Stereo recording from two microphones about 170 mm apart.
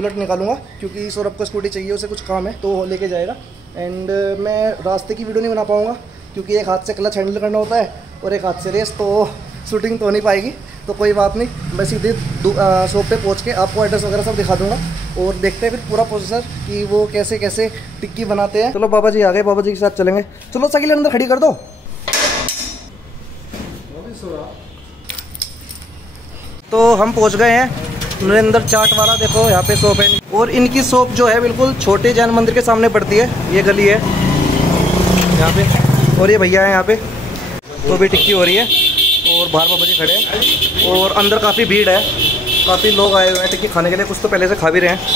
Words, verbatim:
Bullet निकालूंगा क्योंकि सौरभ को स्कूटी चाहिए, उसे कुछ काम है तो लेके जाएगा। एंड मैं रास्ते की वीडियो नहीं बना पाऊँगा क्योंकि एक हाथ से क्लच हैंडल करना होता है और एक हाथ से रेस, तो शूटिंग तो नहीं पाएगी। तो कोई बात नहीं, मैं सीधे शॉप पे पहुंच के आपको एड्रेस वगैरह सब दिखा दूंगा और देखते हैं फिर पूरा प्रोसेसर कि वो कैसे कैसे टिक्की बनाते हैं। चलो बाबा जी आ गए, बाबा जी के साथ चलेंगे। चलो साइकिल अंदर खड़ी कर दो। तो हम पहुंच गए हैं नरेंद्र चाट वाला, देखो यहाँ पे शॉप है और इनकी शॉप जो है बिल्कुल छोटे जैन मंदिर के सामने पड़ती है। ये गली है यहाँ पे और ये भैया है यहाँ पे, तो भी टिक्की हो रही है और बाहर बाबा जी खड़े हैं और अंदर काफ़ी भीड़ है, काफ़ी लोग आए हुए हैं टिक्की खाने के लिए। कुछ तो पहले से खा भी रहे हैं।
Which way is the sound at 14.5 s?
10° right (ahead or behind).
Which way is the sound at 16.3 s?
5° right (ahead or behind).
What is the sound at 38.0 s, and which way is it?
Speech, 10° left (ahead or behind).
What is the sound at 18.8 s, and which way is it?
A man's voice, 10° left (ahead or behind).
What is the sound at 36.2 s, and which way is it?
Speech, 25° left (ahead or behind).